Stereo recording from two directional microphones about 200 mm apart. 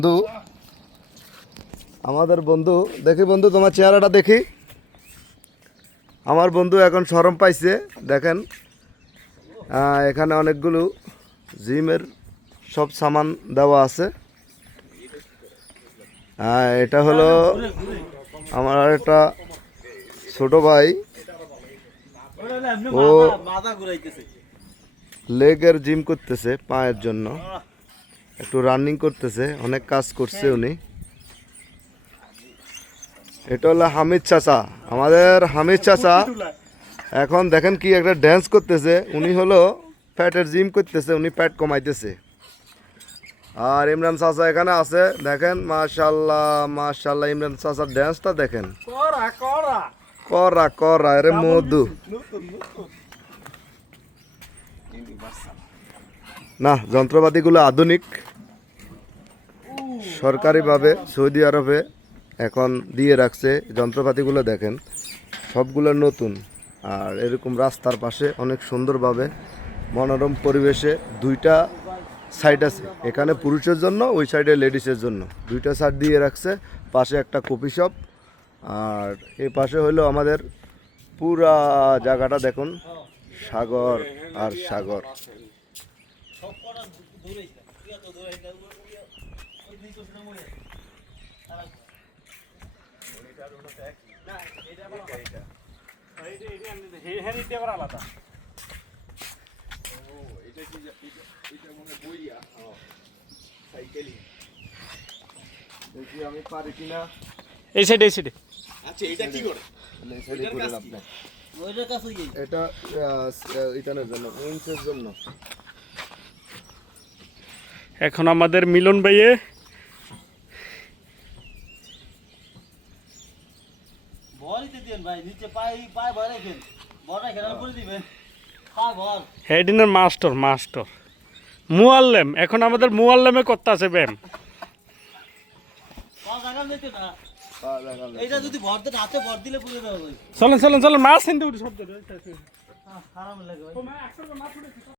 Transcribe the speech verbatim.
বন্ধু আমাদের বন্ধু দেখি বন্ধু তোমার চেহারাটা দেখি। আমার বন্ধু এখন শরম পাইছে। দেখেন এখানে অনেকগুলো জিমের সব সামান দেওয়া আছে। এটা হলো আমার একটা ছোট ভাই, ও লেগের জিম করতেছে পায়ের জন্য, একটু রানিং করতেছে, অনেক কাজ করছে উনি। এটা হলো হামিদ চাচা, আমাদের হামিদ চাচা এখন দেখেন কি একটা ড্যান্স করতেছে। উনি হলো ফ্যাটের জিম করতেছে, উনি ফ্যাট কমাইতেছে। আর ইমরান চাচা এখানে আছে, দেখেন মাশাআল্লাহ মাশাআল্লাহ। ইমরান চাচার ড্যান্সটা দেখেন, করা করা রে মধু না। যন্ত্রপাতিগুলো আধুনিক, সরকারিভাবে সৌদি আরবে এখন দিয়ে রাখছে। যন্ত্রপাতিগুলো দেখেন সবগুলো নতুন। আর এরকম রাস্তার পাশে অনেক সুন্দরভাবে মনোরম পরিবেশে দুইটা সাইড আছে, এখানে পুরুষের জন্য, ওই সাইডে লেডিসের জন্য, দুইটা সাইড দিয়ে রাখছে। পাশে একটা কফি শপ, আর এই পাশে হলো আমাদের পুরা জায়গাটা দেখুন সাগর আর সাগর। আমি পারি কিনা এই সাইডে এই সাইডে। আচ্ছা এটা কি করে? এই সাইডে করে আপনি ওইটার কাছে গিয়ে এটা ইটানের জন্য, উইন্সের জন্য। এখন আমাদের মিলন ভাইয়ে বলতে দেন ভাই, নিচে পাই পাই ভরে দেন, বড় খেলা করে দিবেন পাই ভর। হেডিনের মাস্টার মাস্টার মুআল্লিম, এখন আমাদের মুআল্লিমে করতে আছে ব্যায়াম। চলেন চলেন চলেন মাছ এনে উঠে শব্দ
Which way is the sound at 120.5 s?
5° left (ahead or behind).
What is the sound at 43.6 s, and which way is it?
Speech, 10° left (ahead or behind).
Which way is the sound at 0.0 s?
20° left (ahead or behind).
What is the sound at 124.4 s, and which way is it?
Speech, 40° left (ahead or behind).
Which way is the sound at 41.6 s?
10° left (ahead or behind).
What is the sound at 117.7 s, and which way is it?
Speech, 5° left (ahead or behind).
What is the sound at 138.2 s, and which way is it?
A man's voice, 60° left (ahead or behind).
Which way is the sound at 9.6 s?
10° left (ahead or behind).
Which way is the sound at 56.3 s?
5° left (ahead or behind).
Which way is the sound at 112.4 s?
60° right (ahead or behind).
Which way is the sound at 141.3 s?
55° left (ahead or behind).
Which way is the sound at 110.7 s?
Centre (ahead or behind).